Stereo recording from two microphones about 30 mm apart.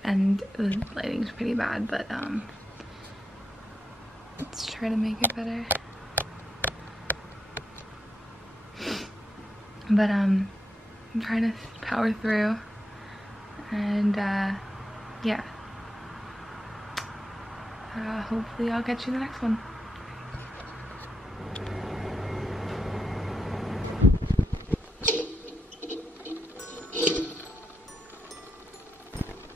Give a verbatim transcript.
and the lighting's pretty bad, but um, let's try to make it better. But um, I'm trying to power through, and uh, yeah, uh, hopefully I'll catch you in the next one.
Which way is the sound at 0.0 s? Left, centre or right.
Centre.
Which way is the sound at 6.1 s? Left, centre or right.
Left.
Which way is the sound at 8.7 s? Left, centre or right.
Centre.